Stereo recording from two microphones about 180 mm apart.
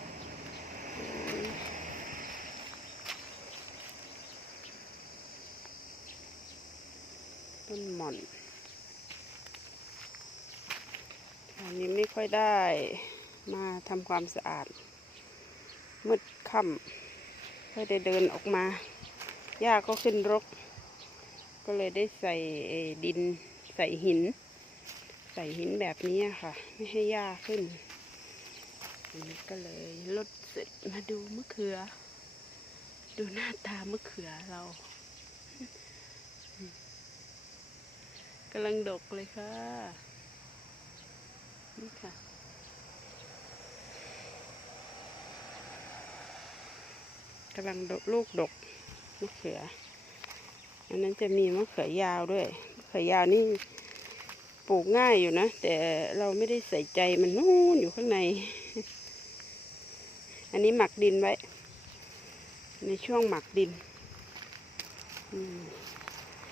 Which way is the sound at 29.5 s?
10° left (ahead or behind).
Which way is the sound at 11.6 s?
15° right (ahead or behind).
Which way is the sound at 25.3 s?
5° left (ahead or behind).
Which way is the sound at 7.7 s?
20° left (ahead or behind).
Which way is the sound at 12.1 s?
5° left (ahead or behind).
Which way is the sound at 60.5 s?
5° left (ahead or behind).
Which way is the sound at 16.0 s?
15° left (ahead or behind).